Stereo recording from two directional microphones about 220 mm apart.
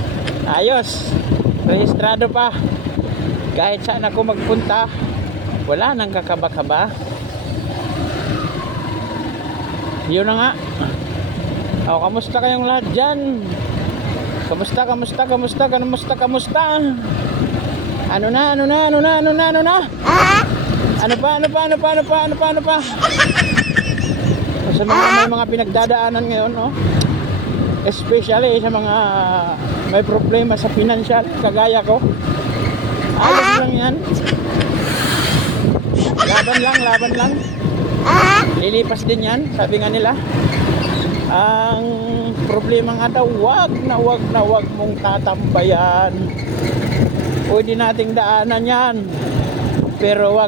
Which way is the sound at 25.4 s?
35° right (ahead or behind).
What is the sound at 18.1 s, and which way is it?
Speech, 35° right (ahead or behind).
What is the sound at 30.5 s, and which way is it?
Speech, 30° right (ahead or behind).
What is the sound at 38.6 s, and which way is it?
Speech, 35° right (ahead or behind).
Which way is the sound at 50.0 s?
30° right (ahead or behind).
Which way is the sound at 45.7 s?
30° right (ahead or behind).